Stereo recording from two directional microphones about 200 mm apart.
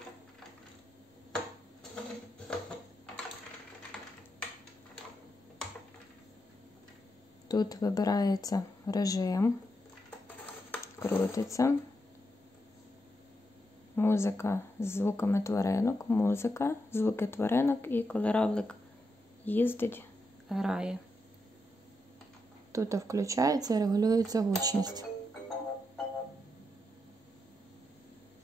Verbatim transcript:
Тут вибирається режим, крутиться, музика з звуками тваринок, музика, звуки тваринок, і коли равлик їздить, грає. Тут включається і регулюється гучність.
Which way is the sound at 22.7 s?
15° right (ahead or behind).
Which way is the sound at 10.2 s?
10° left (ahead or behind).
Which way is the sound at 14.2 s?
15° left (ahead or behind).